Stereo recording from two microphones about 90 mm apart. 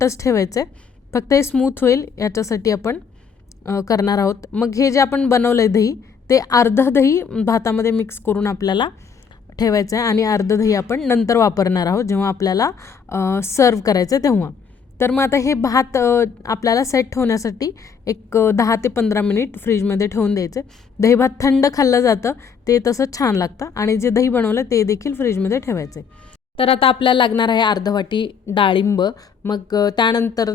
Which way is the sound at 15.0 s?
30° left (ahead or behind).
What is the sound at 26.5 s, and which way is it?
Speech, 90° left.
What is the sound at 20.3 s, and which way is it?
A woman's voice, 40° left (ahead or behind).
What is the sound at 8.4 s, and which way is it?
Speech, 35° left (ahead or behind).